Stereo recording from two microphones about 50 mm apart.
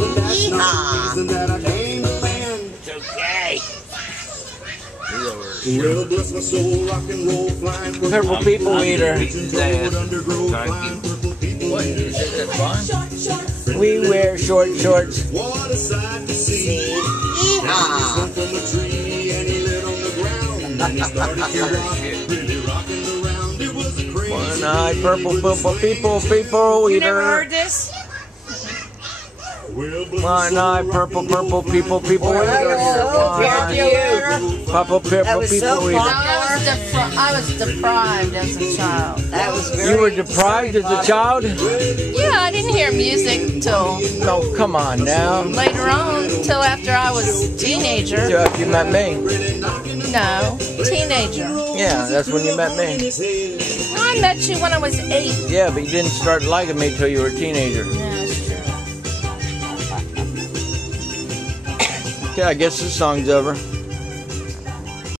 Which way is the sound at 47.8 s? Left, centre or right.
Centre.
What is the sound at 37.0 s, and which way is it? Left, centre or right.
Speech, right.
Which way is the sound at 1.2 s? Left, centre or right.
Left.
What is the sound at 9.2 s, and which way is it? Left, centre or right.
Music, centre.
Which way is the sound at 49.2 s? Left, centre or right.
Right.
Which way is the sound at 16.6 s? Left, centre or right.
Left.